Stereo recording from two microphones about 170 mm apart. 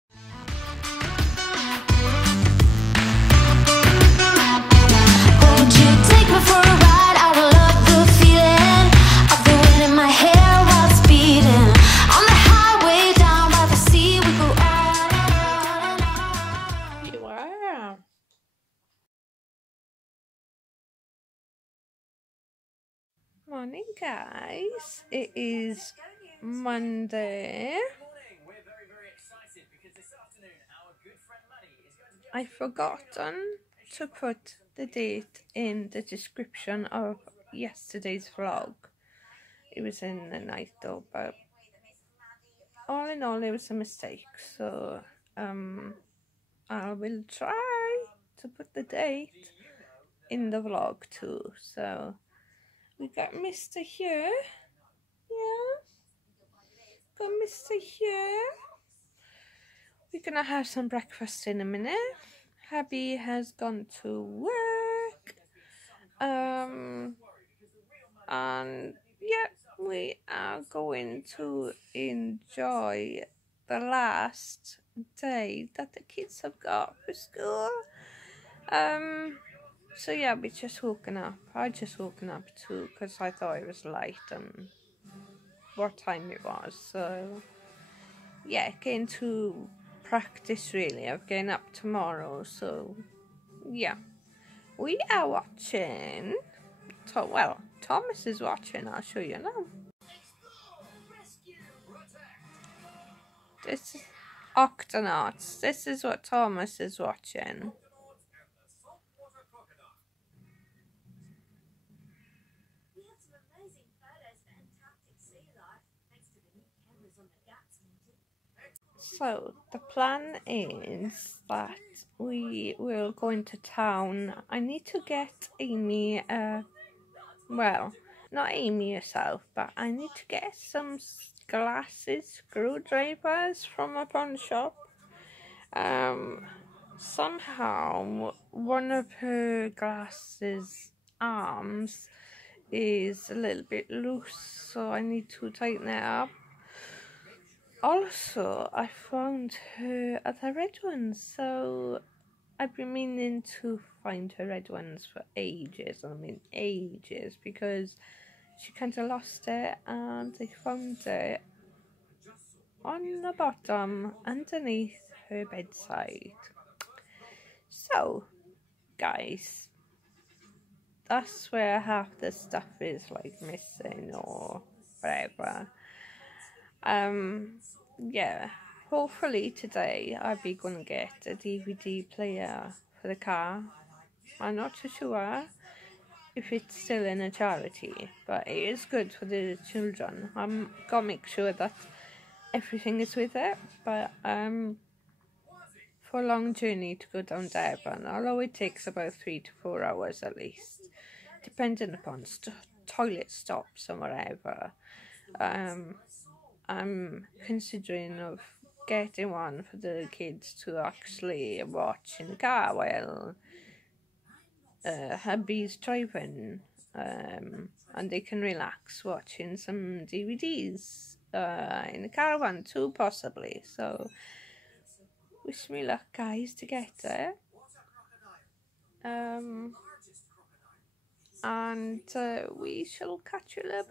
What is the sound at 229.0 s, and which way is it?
Speech, 5° right (ahead or behind).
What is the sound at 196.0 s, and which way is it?
A woman's voice, 5° left (ahead or behind).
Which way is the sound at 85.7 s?
5° left (ahead or behind).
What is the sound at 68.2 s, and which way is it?
Speech, centre (ahead or behind).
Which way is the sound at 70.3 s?
Centre (ahead or behind).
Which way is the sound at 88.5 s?
5° left (ahead or behind).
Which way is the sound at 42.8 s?
10° left (ahead or behind).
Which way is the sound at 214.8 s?
5° left (ahead or behind).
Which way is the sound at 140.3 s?
5° left (ahead or behind).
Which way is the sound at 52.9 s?
40° left (ahead or behind).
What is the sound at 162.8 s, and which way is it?
Speech, 10° left (ahead or behind).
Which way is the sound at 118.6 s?
10° left (ahead or behind).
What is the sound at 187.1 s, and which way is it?
A woman's voice, 5° left (ahead or behind).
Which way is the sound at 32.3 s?
Centre (ahead or behind).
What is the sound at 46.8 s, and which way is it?
Speech, 5° left (ahead or behind).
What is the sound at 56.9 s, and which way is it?
Speech, 35° left (ahead or behind).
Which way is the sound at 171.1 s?
5° left (ahead or behind).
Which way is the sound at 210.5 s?
5° left (ahead or behind).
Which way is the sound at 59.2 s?
5° left (ahead or behind).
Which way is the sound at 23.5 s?
5° left (ahead or behind).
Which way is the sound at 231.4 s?
Centre (ahead or behind).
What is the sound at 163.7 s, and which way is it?
A woman's voice, 10° left (ahead or behind).